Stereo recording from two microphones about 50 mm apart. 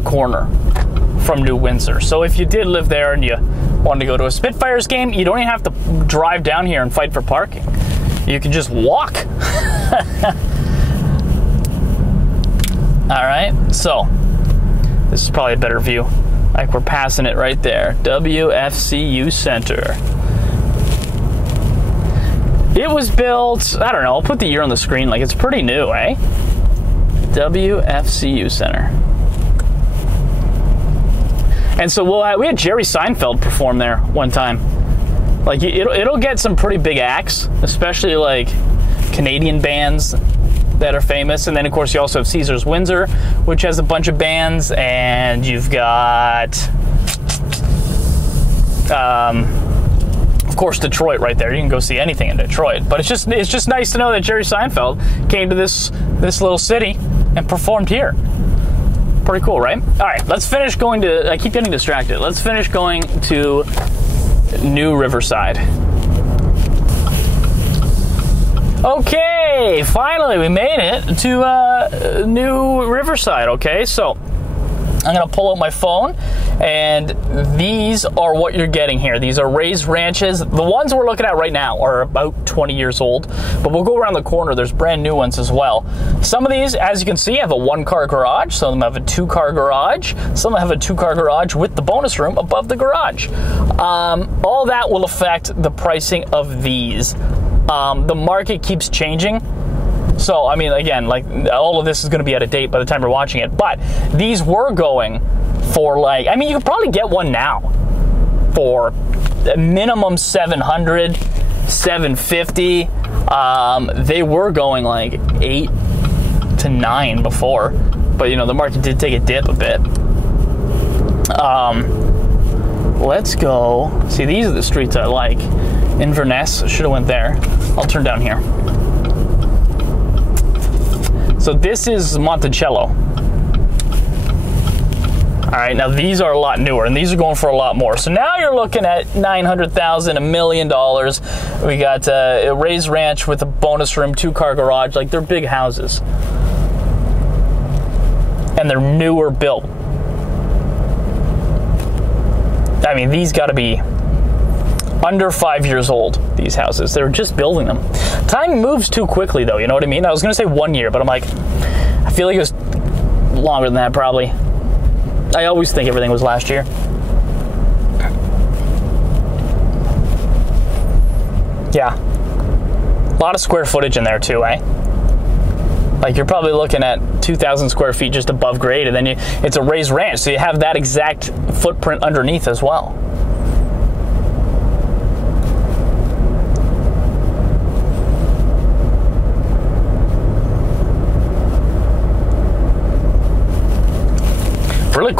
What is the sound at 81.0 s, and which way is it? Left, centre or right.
Speech, left.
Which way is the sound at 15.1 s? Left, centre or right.
Left.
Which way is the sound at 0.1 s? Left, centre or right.
Left.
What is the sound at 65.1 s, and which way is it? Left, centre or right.
Speech, centre.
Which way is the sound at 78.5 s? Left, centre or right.
Left.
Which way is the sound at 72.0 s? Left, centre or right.
Left.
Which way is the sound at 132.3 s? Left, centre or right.
Centre.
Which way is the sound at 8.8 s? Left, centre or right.
Centre.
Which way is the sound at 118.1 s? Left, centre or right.
Left.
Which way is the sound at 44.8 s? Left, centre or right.
Centre.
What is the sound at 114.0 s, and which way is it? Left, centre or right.
Speech, centre.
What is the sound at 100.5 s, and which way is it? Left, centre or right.
Speech, left.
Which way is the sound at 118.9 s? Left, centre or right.
Centre.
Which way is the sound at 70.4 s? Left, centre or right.
Centre.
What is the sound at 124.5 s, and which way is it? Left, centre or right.
Speech, left.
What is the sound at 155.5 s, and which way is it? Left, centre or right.
Speech, centre.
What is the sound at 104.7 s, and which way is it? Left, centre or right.
Speech, left.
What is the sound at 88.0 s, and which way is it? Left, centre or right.
Speech, centre.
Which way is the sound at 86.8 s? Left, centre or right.
Centre.